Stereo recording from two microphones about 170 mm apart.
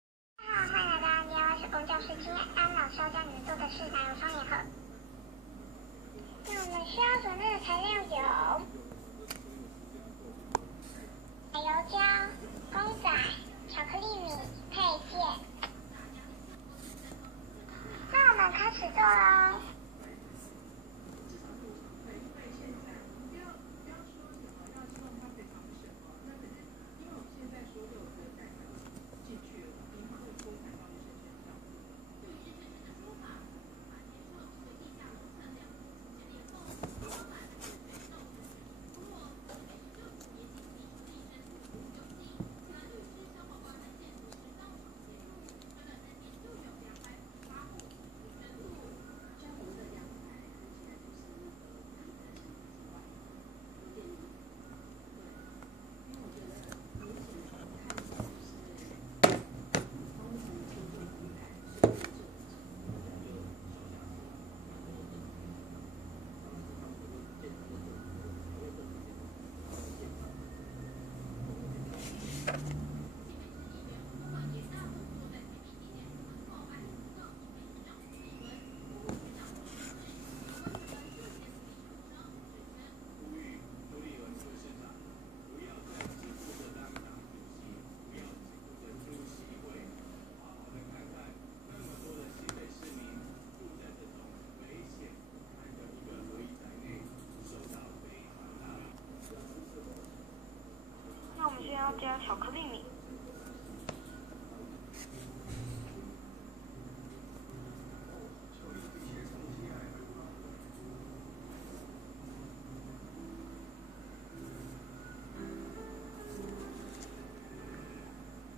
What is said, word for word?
欢迎来到安迪二十公教室，今天安老师要教你们做的是奶油双联盒。那我们需要准备的材料有奶油胶、公仔、巧克力米配件。那我们开始做喽。要加巧克力米，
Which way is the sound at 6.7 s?
30° right (ahead or behind).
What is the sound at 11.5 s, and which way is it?
A child's voice, 30° right (ahead or behind).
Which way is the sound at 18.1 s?
35° right (ahead or behind).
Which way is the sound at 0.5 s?
30° right (ahead or behind).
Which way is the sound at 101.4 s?
30° right (ahead or behind).